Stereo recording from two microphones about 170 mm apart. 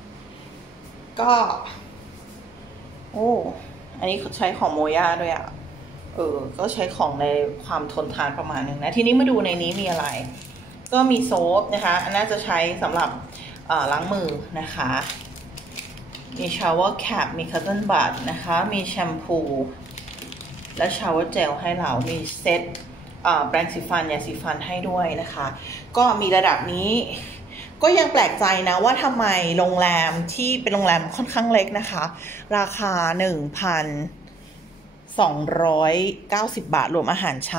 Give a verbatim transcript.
ก็โอ้อันนี้ใช้ของโมย่าด้วยอ่ะเออก็ใช้ของในความทนทานประมาณนึงนะทีนี้มาดูในนี้มีอะไรก็มีโซฟนะคะอันน่าจะใช้สำหรับล้างมือนะคะมีชาวเวอร์แคปมีคัตเติ้ลบัดนะคะมีแชมพูและชาวเวอร์เจลให้เรามีเซตแปรงสีฟันยาสีฟันให้ด้วยนะคะก็มีระดับนี้ก็ยังแปลกใจนะว่าทำไมโรงแรมที่เป็นโรงแรมค่อนข้างเล็กนะคะราคา หนึ่งพันสองร้อยเก้าสิบบาทรวมอาหารเช้า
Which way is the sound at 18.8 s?
5° left (ahead or behind).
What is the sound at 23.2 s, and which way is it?
A woman's voice, 5° left (ahead or behind).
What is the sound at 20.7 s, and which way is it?
A woman's voice, 5° left (ahead or behind).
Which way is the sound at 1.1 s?
30° left (ahead or behind).